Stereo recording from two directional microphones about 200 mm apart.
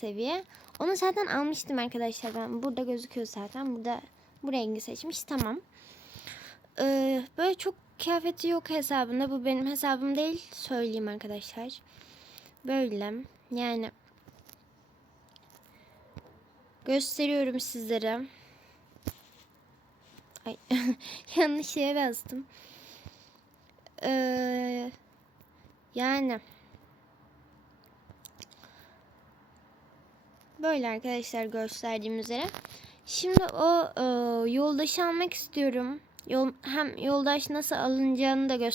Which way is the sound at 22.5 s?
10° right (ahead or behind).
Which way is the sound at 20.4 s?
5° right (ahead or behind).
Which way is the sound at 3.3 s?
10° right (ahead or behind).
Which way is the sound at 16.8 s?
Centre (ahead or behind).